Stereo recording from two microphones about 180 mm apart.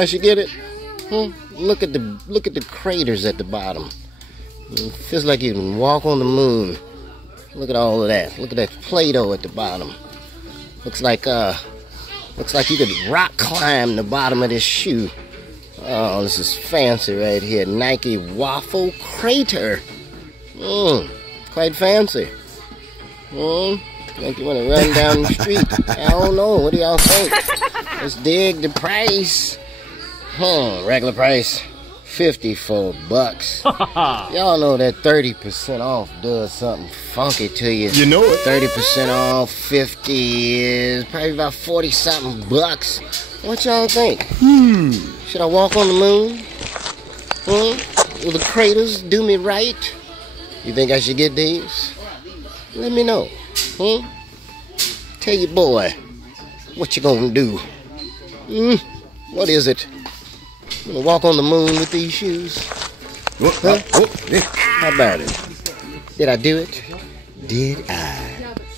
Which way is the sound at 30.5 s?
Centre (ahead or behind).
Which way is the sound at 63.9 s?
15° right (ahead or behind).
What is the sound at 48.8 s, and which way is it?
Speech, 10° left (ahead or behind).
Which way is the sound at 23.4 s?
10° left (ahead or behind).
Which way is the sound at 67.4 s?
15° left (ahead or behind).